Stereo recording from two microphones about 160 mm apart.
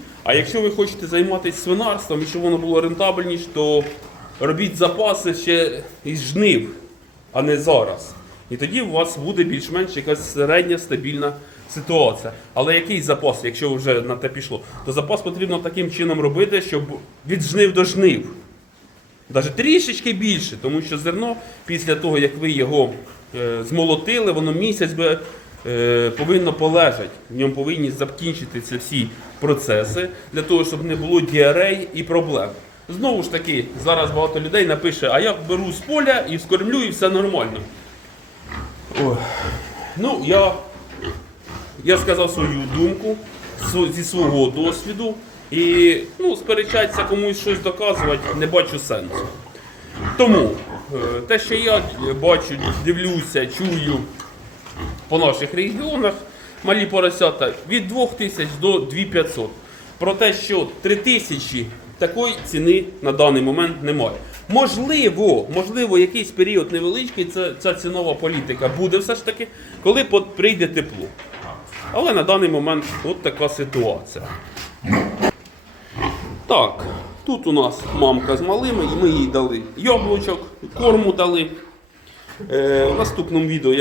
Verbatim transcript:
А якщо ви хочете займатися свинарством і щоб воно було рентабельніше, то робіть запаси ще із жнив, а не зараз. І тоді у вас буде більш-менш якась середня стабільна ситуація. Але який запас, якщо вже на те пішло? То запас потрібно таким чином робити, щоб від жнив до жнив. Навіть трішечки більше, тому що зерно після того, як ви його е, змолотили, воно місяць би, е, повинно полежати. В ньому повинні закінчитися всі процеси, для того, щоб не було діарей і проблем. Знову ж таки, зараз багато людей напише, а я беру з поля і скормлю, і все нормально. Ой. Ну, я, я сказав свою думку зі свого досвіду. І ну, сперечатися, комусь щось доказувати, не бачу сенсу. Тому, те, що я бачу, дивлюся, чую по наших регіонах, малі поросята від двох тисяч до двох тисяч п'ятсот. Про те, що три тисячі, такої ціни на даний момент немає. Можливо, можливо, якийсь період невеличкий, ця, ця цінова політика буде все ж таки, коли прийде тепло. Але на даний момент от така ситуація. Так, тут у нас мамка з малими, і ми їй дали яблучок, корму дали. Е, в наступному відео я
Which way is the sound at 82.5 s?
25° left (ahead or behind).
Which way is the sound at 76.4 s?
10° left (ahead or behind).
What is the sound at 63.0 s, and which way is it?
Speech, 10° left (ahead or behind).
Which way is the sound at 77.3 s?
20° left (ahead or behind).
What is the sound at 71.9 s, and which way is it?
Speech, 15° left (ahead or behind).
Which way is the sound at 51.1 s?
15° left (ahead or behind).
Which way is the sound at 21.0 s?
15° left (ahead or behind).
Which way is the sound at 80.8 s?
30° left (ahead or behind).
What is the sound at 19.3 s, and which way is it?
Speech, 10° left (ahead or behind).